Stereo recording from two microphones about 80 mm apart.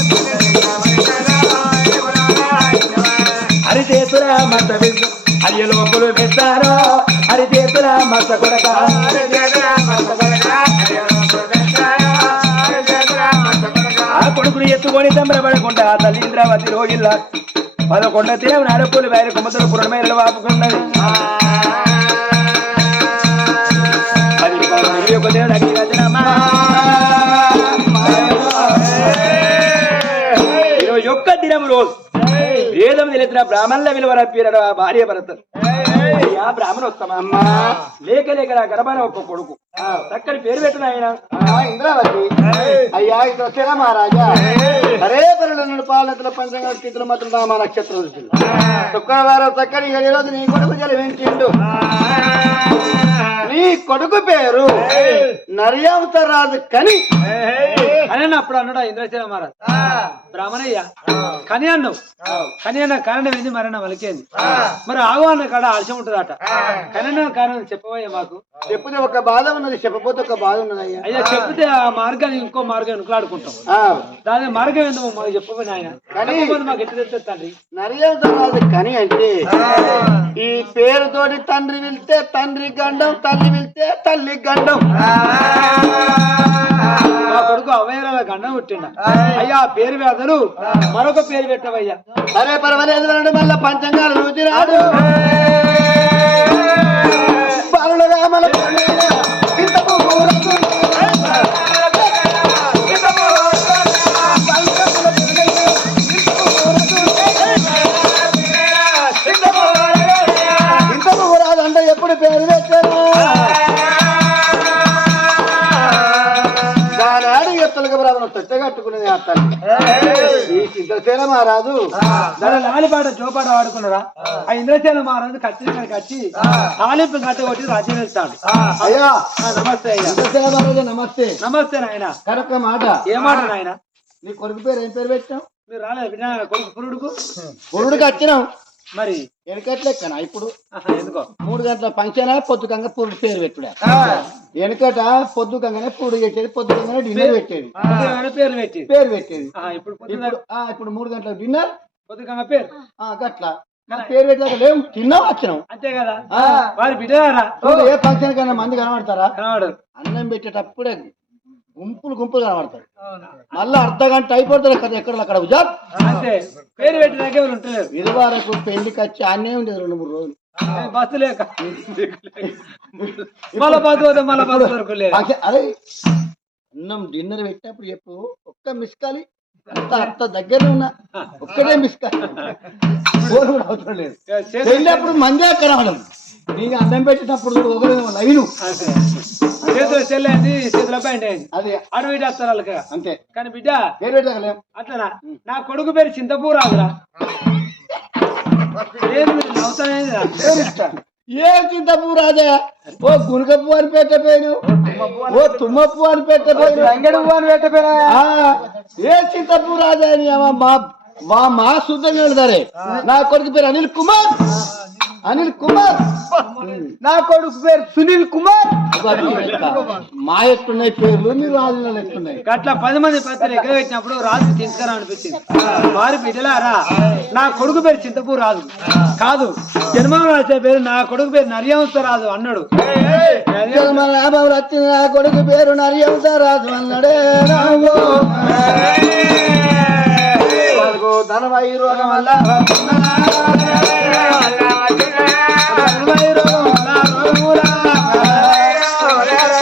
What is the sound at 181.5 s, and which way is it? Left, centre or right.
A man's voice, left.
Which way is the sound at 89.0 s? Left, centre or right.
Right.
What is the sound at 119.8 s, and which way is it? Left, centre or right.
Speech, centre.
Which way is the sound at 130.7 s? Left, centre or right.
Left.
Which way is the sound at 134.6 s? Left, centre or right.
Left.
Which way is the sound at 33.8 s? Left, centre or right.
Centre.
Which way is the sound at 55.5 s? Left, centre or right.
Left.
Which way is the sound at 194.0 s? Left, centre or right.
Left.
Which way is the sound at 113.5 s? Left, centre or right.
Centre.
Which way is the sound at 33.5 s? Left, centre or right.
Centre.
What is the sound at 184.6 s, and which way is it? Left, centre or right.
A man's voice, left.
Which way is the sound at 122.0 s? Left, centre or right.
Centre.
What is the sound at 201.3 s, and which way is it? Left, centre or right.
A man's voice, left.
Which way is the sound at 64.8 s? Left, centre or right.
Centre.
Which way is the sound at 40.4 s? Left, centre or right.
Right.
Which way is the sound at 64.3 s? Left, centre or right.
Right.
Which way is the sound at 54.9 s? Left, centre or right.
Centre.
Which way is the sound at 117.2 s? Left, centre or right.
Left.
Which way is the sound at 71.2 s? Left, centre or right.
Right.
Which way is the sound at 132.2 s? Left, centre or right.
Left.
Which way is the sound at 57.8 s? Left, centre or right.
Centre.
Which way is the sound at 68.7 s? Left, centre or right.
Left.